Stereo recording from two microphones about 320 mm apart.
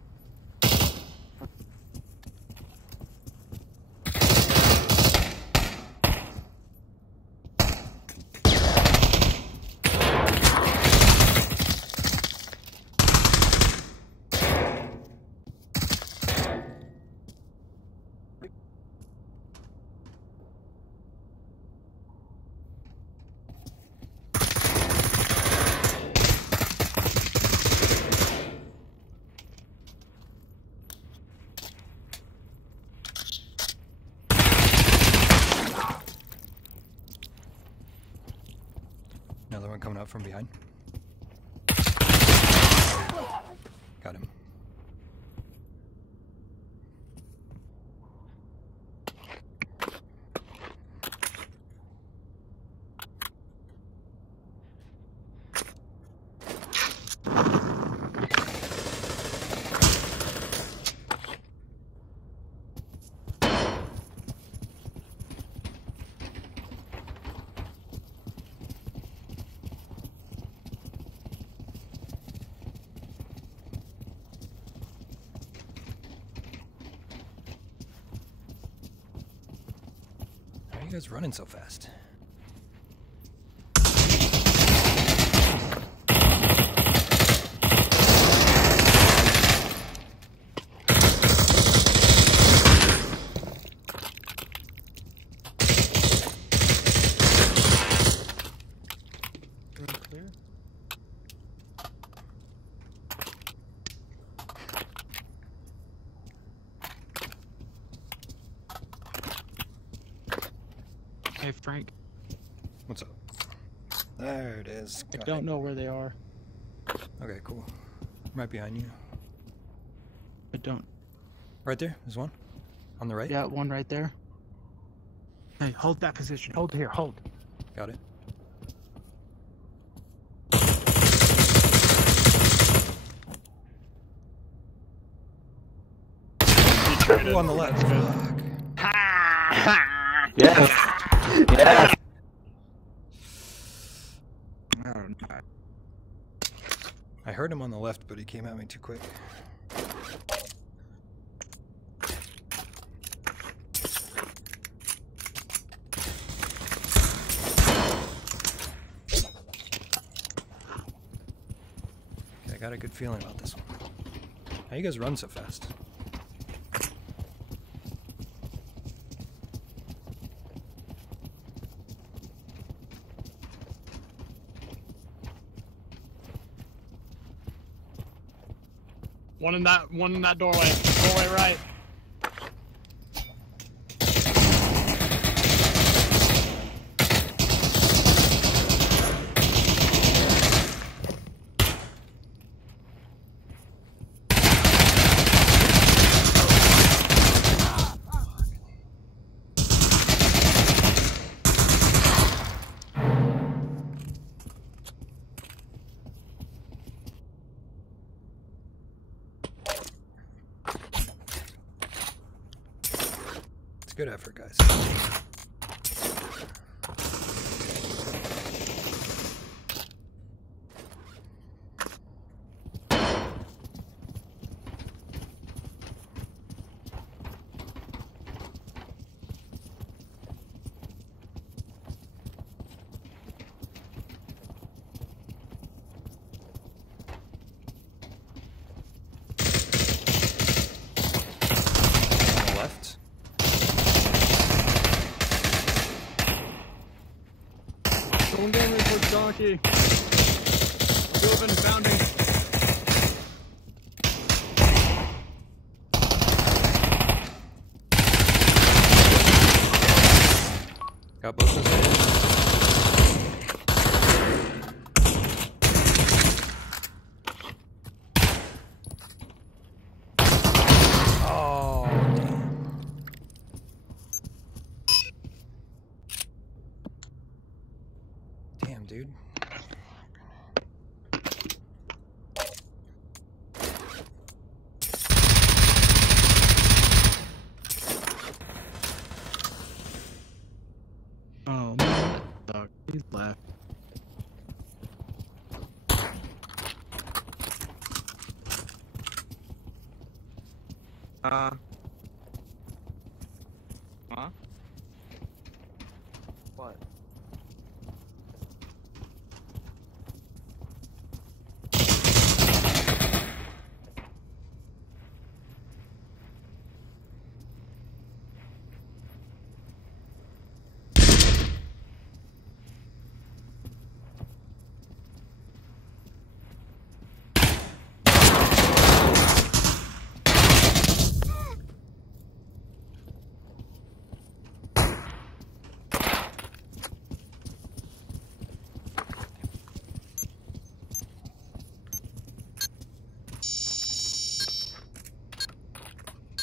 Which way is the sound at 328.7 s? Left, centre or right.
Centre.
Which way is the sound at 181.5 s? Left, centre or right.
Centre.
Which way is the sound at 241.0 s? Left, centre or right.
Centre.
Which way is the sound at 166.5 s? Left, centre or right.
Right.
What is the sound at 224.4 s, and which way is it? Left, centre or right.
Clip-clop, left.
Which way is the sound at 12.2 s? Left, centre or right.
Centre.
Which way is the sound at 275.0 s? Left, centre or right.
Left.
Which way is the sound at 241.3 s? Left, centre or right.
Centre.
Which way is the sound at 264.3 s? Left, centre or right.
Left.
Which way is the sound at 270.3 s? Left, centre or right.
Centre.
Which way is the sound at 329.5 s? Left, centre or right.
Right.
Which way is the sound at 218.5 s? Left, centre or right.
Left.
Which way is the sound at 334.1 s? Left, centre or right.
Centre.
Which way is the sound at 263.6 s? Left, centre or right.
Centre.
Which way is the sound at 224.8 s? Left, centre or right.
Left.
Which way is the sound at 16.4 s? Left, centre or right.
Centre.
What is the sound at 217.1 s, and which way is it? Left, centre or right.
Machine gun, right.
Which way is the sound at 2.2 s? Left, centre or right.
Centre.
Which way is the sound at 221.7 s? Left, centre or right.
Right.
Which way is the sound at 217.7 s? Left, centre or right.
Centre.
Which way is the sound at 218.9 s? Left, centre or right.
Left.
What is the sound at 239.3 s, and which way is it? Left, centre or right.
Fusillade, left.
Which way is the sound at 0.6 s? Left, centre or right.
Centre.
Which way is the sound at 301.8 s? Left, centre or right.
Centre.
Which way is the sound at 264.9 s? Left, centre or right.
Left.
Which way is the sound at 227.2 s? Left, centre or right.
Centre.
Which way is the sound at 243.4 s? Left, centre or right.
Centre.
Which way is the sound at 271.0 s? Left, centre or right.
Centre.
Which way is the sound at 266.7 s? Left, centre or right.
Centre.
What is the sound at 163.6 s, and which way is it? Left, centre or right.
Speech, centre.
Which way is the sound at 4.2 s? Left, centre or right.
Centre.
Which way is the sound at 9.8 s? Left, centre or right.
Centre.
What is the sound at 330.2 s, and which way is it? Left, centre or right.
Gunshot, centre.